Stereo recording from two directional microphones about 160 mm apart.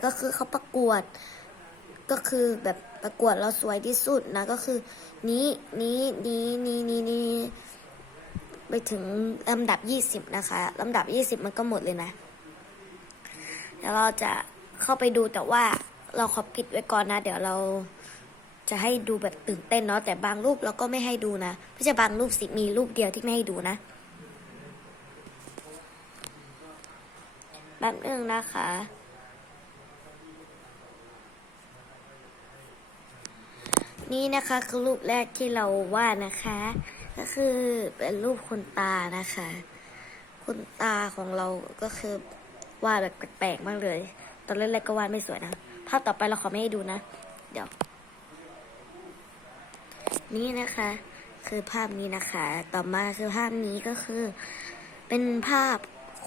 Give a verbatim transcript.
ก็คือเขาประกวดก็คือแบบประกวดเราสวยที่สุดนะก็คือนี้นี้นี้นี้นี้นี้ไปถึงลำดับยี่สิบนะคะลำดับยี่สิบมันก็หมดเลยนะแล้วเราจะเข้าไปดูแต่ว่าเราขอปิดไว้ก่อนนะเดี๋ยวเราจะให้ดูแบบตื่นเต้นเนาะแต่บางรูปเราก็ไม่ให้ดูนะไม่ใช่บางรูปสิมีรูปเดียวที่ไม่ให้ดูนะแบบนึงนะคะนี่นะคะคือรูปแรกที่เราวาดนะคะก็คือเป็นรูปคนตานะคะคนตาของเราก็คือวาดแบบแปลกๆมากเลยตอนแรกๆก็วาดไม่สวยนะภาพต่อไปเราขอไม่ให้ดูนะเดี๋ยวนี่นะคะคือภาพนี้นะคะต่อมาคือภาพนี้ก็คือเป็นภาพ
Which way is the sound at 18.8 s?
10° left (ahead or behind).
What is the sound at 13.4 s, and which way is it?
A woman's voice, 10° left (ahead or behind).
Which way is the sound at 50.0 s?
10° left (ahead or behind).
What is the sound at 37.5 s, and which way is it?
A woman's voice, 10° left (ahead or behind).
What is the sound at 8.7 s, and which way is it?
A woman's voice, 15° left (ahead or behind).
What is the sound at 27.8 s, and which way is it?
A woman's voice, 10° left (ahead or behind).